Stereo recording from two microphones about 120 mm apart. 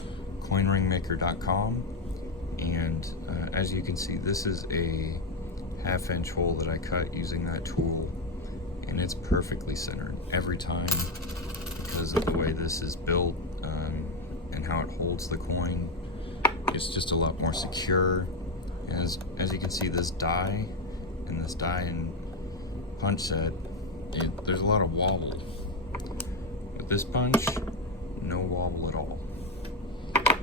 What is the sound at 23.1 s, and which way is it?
Speech, 30° left (ahead or behind).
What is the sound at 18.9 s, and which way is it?
Speech, 30° left (ahead or behind).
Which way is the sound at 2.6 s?
25° left (ahead or behind).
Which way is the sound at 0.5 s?
25° left (ahead or behind).